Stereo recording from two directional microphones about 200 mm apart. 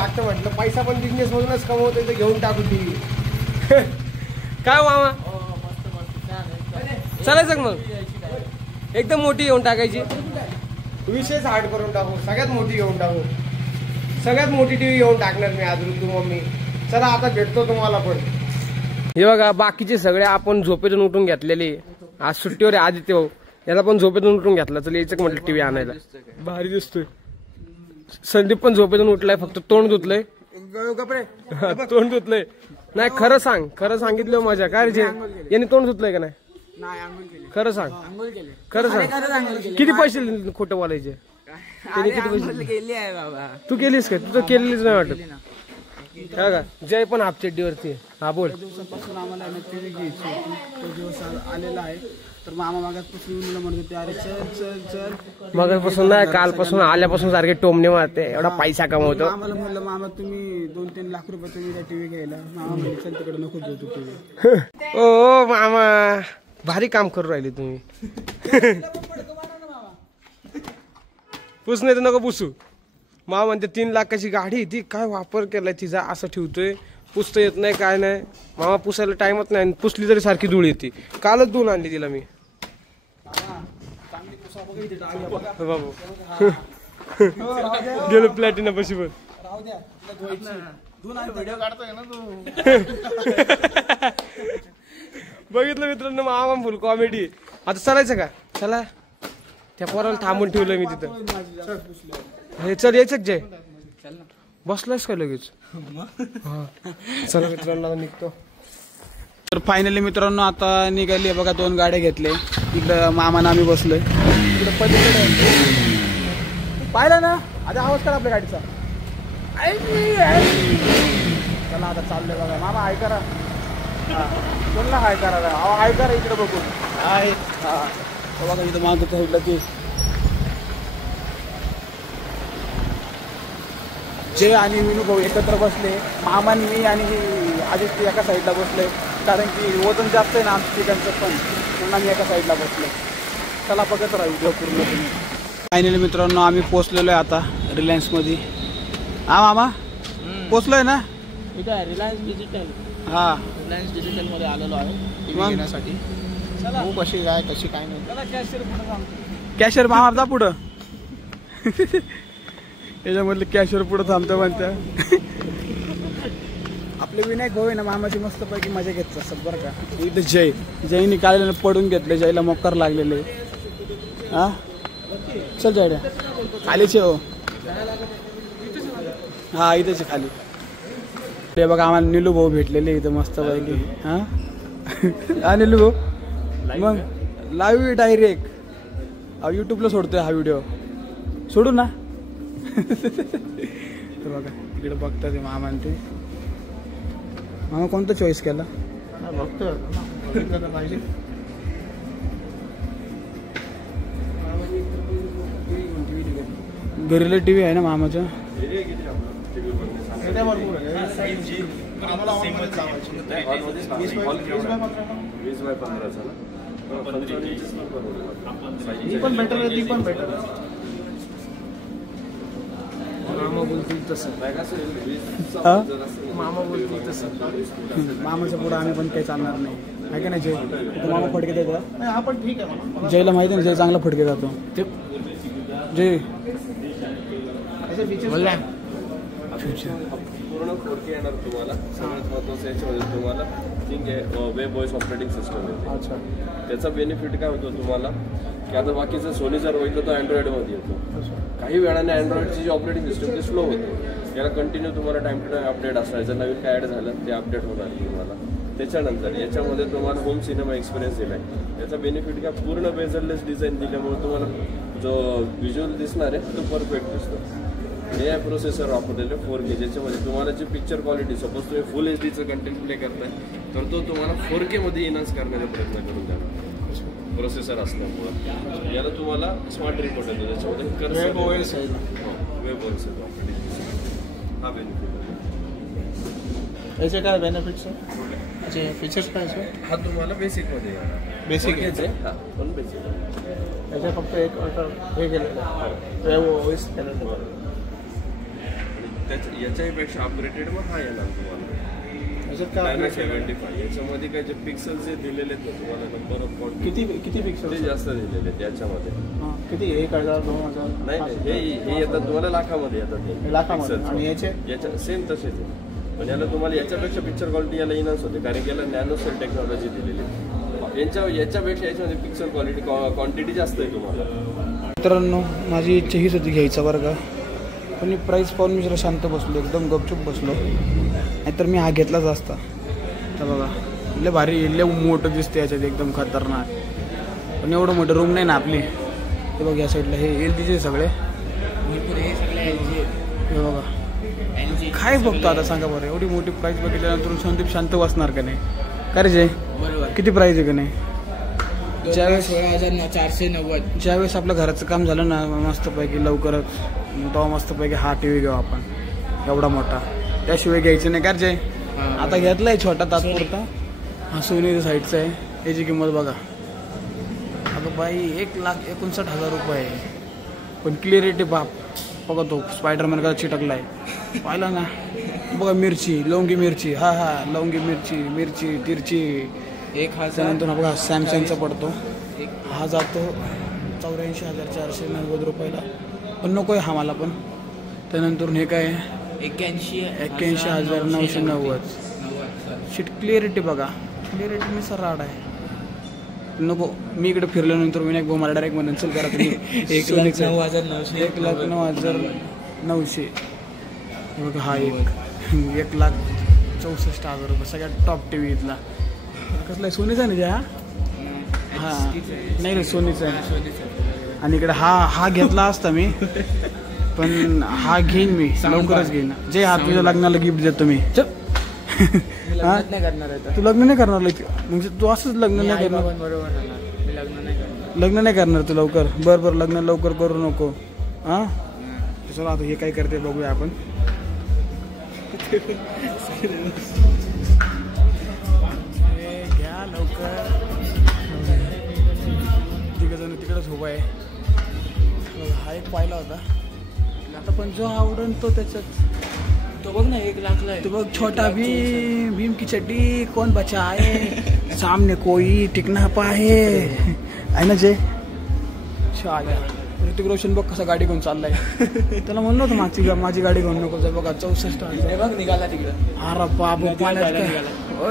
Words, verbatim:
आता म्हटलं पैसा पण बिझनेस मधूनच कमवतोय तर घेऊन टाकू टीव्ही. काय मामा चालायचं मग एकदम मोठी घेऊन टाकायची. विशेष हार्ड करून टाकू, सगळ्यात मोठी घेऊन टाकू. सगळ्यात मोठी टीव्ही घेऊन टाकणार मी आज ऋतू मम्मी. चला आता भेटतो तुम्हाला पण. हे बघा बाकीचे सगळे आपण झोपेतून उठून घेतलेले. आज सुट्टीवर आहे आदित्य भाऊ, याला पण झोपेतून उठून घेतला. चल यायचं म्हटलं टीव्ही आणायला. भारी दिसतोय. संदीप पण झोपेतून उठलाय, फक्त तोंड धुतलंय. तोंड धुतलंय नाही खरं सांग, खरं सांगितलं माझ्या काय रे यांनी तोंड धुतलंय का नाही? खरं सांग, खरं सांग किती पैसे खोटं बोलायचे? त्याने किती पैसे तू केलीस का? तुझं केलेलीच नाही वाटत का? जय पण हाफ चड्डीवरती. हा बोल. दिवसापासून आम्हाला टीव्ही घ्यायची होती, तो दिवस आलेला आहे. तर मामा मागापासून मुलं म्हणत होते अरे चल चल चल. मागापासून नाही, कालपासून आल्यापासून सारखे टोमणे मारते. एवढा पैसा कमवतो. आम्हाला म्हणलं मामा तुम्ही दोन तीन लाख रुपये तुम्ही टीव्ही घ्यायला. मामा म्हणजे चल तिकडे नको देऊ तू टीव्ही. ओ मामा भारी काम करू राहिले तुम्ही. पुस नाही तर नको पुसू. मामा म्हणते तीन लाखाची गाडी ती काय वापर केलाय तिचा असं ठेवतोय. पुसता येत नाही काय नाही. मामा पुसायला टाइमच नाही. पुसली तरी सारखी धूळ येते. कालच धुवून आणली तिला मी. बाबू गेलो प्लॅटिना पशी पण. बघितलं मित्रांनो मामा फुल कॉमेडी. आता चालायचं का? चला त्या पोराला थांबून ठेवलं मी तिथं. हे चल यायचं जय बसलायस का लगेच? चला मित्रांनो निघतो. तर फायनली मित्रांनो आता निघाली बघा. दोन गाड्या घेतले. इकडं मामाना आम्ही बसलोय. इकडं पलीकडे पाहिला ना आता आवाज करा आपल्या गाडीचा. चला आता चाललंय बघा. मामा हाय करा. बोल ना हाय करा. हाय करा इकडे बघून. हाय हा बघा इथं मागं साईडला ते जय आणि विनू भाऊ एकत्र बसले. मामान मी आणि आदित्य एका साईडला बसले. कारण की वजन जास्त आहे ना आमच्या ठिकाणचं पण, म्हणून आम्ही एका साईडला बसलो. चला बघत राहू व्हिडिओ पूर्ण. फायनली मित्रांनो आम्ही पोचलेलो आहे आता रिलायन्समध्ये. हा मामा पोचलोय ना? ठीक आहे. Reliance digital. हा रिलायन्स डिजिटलमध्ये आलेलो आहे टीव्ही घेण्यासाठी. चला कशी काय कशी काय नाही. चला कॅशियर पुढे थांबतो. कॅशियर मामा जा पुढं. त्याच्यामधले कॅशियर पुढे थांबतो म्हणत्या. आपले विनायक भाऊ आहे ना मामाची मस्त पैकी मजा घेत असतात बरं का. इथं जय जयनी काढलेलं पडून घेतले. जयला मक्कर लागलेले. हा चल जय खालीचे हो. हा इथेच खाली. ते बघा आम्हाला निलू भाऊ भेटलेले इथं मस्त पैकी. हा हा निलू भाऊ मग लाईव्ह डायरेक्ट युट्यूबला सोडतोय हा व्हिडिओ. सोडू ना. बघा इकडे बघतात मामा ते. मामा कोणता चॉईस केला? बघतो पाहिजे. घरीला टीव्ही आहे ना मामाच्या. पण बेटर ती पण बेटर. मामा बोलतील तसं. मामा बोलतील तसं. मामाच्या पुढे आम्ही पण काही चालणार नाही आहे का नाही. जय मामा फटके देतो. आपण ठीक आहे. जयला माहिती ना जय चांगला फटके जातो. जय पूर्ण फोर के येणार तुम्हाला. सगळ्यात महत्त्वाचं याच्यामध्ये तुम्हाला थिंग आहे वेब वॉइस ऑपरेटिंग सिस्टम येते. अच्छा. त्याचा बेनिफिट काय होतो तुम्हाला की आता बाकीचं सोनी जर होईल तो अँड्रॉइडमध्ये येतो. काही वेळाने अँड्रॉइडची जी ऑपरेटिंग सिस्टम ते स्लो होते. याला कंटिन्यू तुम्हाला टाइम टू टाइम अपडेट असायचं. नवीन काय ॲड झालं ते अपडेट होणार तुम्हाला. त्याच्यानंतर याच्यामध्ये तुम्हाला होम सिनेमा एक्सपिरियन्स दिला आहे. याचा बेनिफिट काय पूर्ण बेझरलेस डिझाईन दिल्यामुळे तुम्हाला जो व्हिज्युअल दिसणार आहे तो परफेक्ट दिसतो. ए आय प्रोसेसर वापरलेलं फोर के ज्याच्यामध्ये तुम्हाला जी पिक्चर क्वालिटी सपोज तुम्ही फुल एच डीचं कंटेंट प्ले करताय तर तो तुम्हाला फोर केमध्ये इन्हान्स करण्याचा प्रयत्न करून द्यावा प्रोसेसर असल्यामुळं. याला तुम्हाला स्मार्ट रिपोर्ट येतो ज्याच्यामध्ये वेब ओएस आहे. वेब ओएस हा बेनिफिट आहे. याचे काय बेनिफिट्स आहे? याचे फीचर्स काय सर? हा तुम्हाला बेसिकमध्ये बेसिक आहे. हां पण बेसिक याच्या फक्त एक हे केलेलं वेब ओएस केलेलं. याच्यापेक्षा अपग्रेडेड मग हा येणार तुम्हाला सेव्हन्टी फाय. याच्यामध्ये काय जे पिक्सेल्स जे दिलेले आहेत तुम्हाला नंबर ऑफ पॉईंट किती किती पिक्सल जास्त दिलेले आहेत याच्यामध्ये. किती एक हजार दोन हजार नाही नाही हे हे येतात तुम्हाला लाखामध्ये येतात. हे लाखामध्ये आणि याचे याच्या सेम तसेच आहे पण याला तुम्हाला याच्यापेक्षा पिक्चर क्वालिटी याला इन्हान्स होते कारण की याला नॅनो सेल टेक्नॉलॉजी दिलेली आहे. यांच्या याच्यापेक्षा याच्यामध्ये पिक्चर क्वालिटी क्वांटिटी जास्त आहे तुम्हाला. मित्रांनो माझी इच्छा हीच होती घ्यायचा बरं का पण मी प्राईस पाहून मी जरा शांत बसलो एकदम गपचूप बसलो नाहीतर मी हा घेतलाच असता. तर बघा लय भारी लय मोठं दिसते याच्यात एकदम खतरनाक पण एवढं मोठं रूम नाही ना आपली. हे बघा या साईडला हे एल जीचे सगळे हे सगळे एल जी. हे बघा काय बघतो आता सांगा बरं एवढी मोठी प्राईस बघितल्यानंतर संदीप शांत बसणार का नाही? काय रे बरोबर किती प्राईस आहे का नाही? ज्यावेळेस सोळा हजार चारशे नव्वद ज्यावेळेस आपलं घराचं काम झालं ना मस्तपैकी लवकरच तेव्हा मस्तपैकी हा टी व्ही घेऊ आपण एवढा मोठा. त्याशिवाय घ्यायचं नाही करायचे. आता घेतलाय छोटा तात्पुरता हा सोनीच्या साईडचा आहे. याची किंमत बघा अगं बाई एक लाख एकोणसाठ हजार रुपये पण क्लिअरिटी बाप बघा तो स्पायडरमॅन का चिटकलाय पाहिला ना. बघा मिरची लवंगी मिरची हा हा लवंगी मिरची मिरची तिरची एक हजार. नंतर बघा सॅमसंगचा पडतो हा जातो चौऱ्याऐंशी हजार चारशे नव्वद रुपयाला पण नको आहे हा मला पण. त्यानंतर हे काय एक्क्याऐंशी एक्क्याऐंशी हजार नऊशे नव्वद. शीट क्लिअरिटी बघा क्लिअरिटी मी सर राड आहे नको. मी इकडे फिरल्यानंतर विनायक भाऊ मला डायरेक्ट म्हणून चल करा तुम्ही एक लाख नऊ हजार नऊशे एक लाख नऊ हजार नऊशे बघा हा एक एक लाख चौसष्ट हजार रुपये सगळ्यात टॉप टी व्ही इथला. कसला आहे सोनीचा नाही हा? हां नाही रे सोनीचा आहे. आणि इकडे हा हा घेतला असता मी पण हा घेईन मी लवकरच घेईन. जे हा तुझ्या लग्नाला गिफ्ट देतो मी. नाही करणार आहे तू लग्न नाही करणार म्हणजे तू असंच लग्न नाही करणार बरोबर लग्न नाही करणार लग्न नाही करणार तू लवकर. बरं बरं लग्न लवकर करू नको हां. चला आता हे काय करते बघूया आपण. घ्या लवकर तिकडे जण तिकडेच उभा आहे. हा एक पाहिला होता आता पण जो आवडन तो त्याच्यात तो बघ ना एक लाखला आहे. तो बघ छोटा भीम भीम की चड्डी कौन बचा है सामने कोई टिकना पाए आहे ना जे. ऋतिक रोशन बघ कसा गाडी घेऊन चाललाय. त्याला म्हणलं होतं मागची माझी गाडी घेऊन नको बघा चौसष्ट बघ निघाला तिकडं. अरे बाप पाण्यात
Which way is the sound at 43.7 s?
15° left (ahead or behind).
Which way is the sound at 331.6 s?
5° left (ahead or behind).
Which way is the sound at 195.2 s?
5° left (ahead or behind).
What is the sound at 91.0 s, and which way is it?
A man's voice, 15° left (ahead or behind).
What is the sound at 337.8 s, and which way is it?
A man's voice, centre (ahead or behind).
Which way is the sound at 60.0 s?
15° right (ahead or behind).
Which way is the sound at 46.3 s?
20° left (ahead or behind).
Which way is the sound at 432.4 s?
10° left (ahead or behind).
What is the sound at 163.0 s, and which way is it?
Speech, 5° left (ahead or behind).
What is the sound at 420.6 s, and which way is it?
Speech, 10° left (ahead or behind).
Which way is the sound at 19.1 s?
10° left (ahead or behind).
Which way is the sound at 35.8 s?
20° left (ahead or behind).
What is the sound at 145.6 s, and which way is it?
Speech, centre (ahead or behind).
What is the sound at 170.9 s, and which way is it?
A man's voice, 5° left (ahead or behind).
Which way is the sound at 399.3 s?
50° left (ahead or behind).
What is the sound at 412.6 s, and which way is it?
Speech, 5° left (ahead or behind).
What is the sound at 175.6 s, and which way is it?
Speech, 25° left (ahead or behind).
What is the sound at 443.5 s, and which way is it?
Speech, 5° left (ahead or behind).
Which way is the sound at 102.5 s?
Centre (ahead or behind).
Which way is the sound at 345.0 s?
Centre (ahead or behind).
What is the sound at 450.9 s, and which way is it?
Speech, centre (ahead or behind).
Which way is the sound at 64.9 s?
Centre (ahead or behind).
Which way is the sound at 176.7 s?
20° right (ahead or behind).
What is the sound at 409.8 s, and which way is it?
Speech, 15° left (ahead or behind).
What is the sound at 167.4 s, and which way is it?
Speech, 10° left (ahead or behind).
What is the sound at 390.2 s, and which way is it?
A man's voice, centre (ahead or behind).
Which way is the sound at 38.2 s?
20° right (ahead or behind).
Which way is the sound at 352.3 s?
55° left (ahead or behind).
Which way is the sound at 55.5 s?
10° left (ahead or behind).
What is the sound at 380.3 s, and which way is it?
A man's voice, centre (ahead or behind).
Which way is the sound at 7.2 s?
5° left (ahead or behind).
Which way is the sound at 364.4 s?
10° left (ahead or behind).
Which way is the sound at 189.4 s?
Centre (ahead or behind).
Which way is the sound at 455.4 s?
10° left (ahead or behind).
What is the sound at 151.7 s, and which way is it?
Speech, 10° right (ahead or behind).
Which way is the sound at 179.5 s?
5° right (ahead or behind).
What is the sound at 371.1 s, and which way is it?
A man's voice, 5° left (ahead or behind).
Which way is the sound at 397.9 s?
Centre (ahead or behind).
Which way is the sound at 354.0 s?
Centre (ahead or behind).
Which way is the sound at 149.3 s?
10° left (ahead or behind).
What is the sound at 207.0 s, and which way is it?
A man's voice, 5° left (ahead or behind).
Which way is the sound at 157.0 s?
10° right (ahead or behind).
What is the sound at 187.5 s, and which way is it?
A man's voice, centre (ahead or behind).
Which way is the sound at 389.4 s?
30° left (ahead or behind).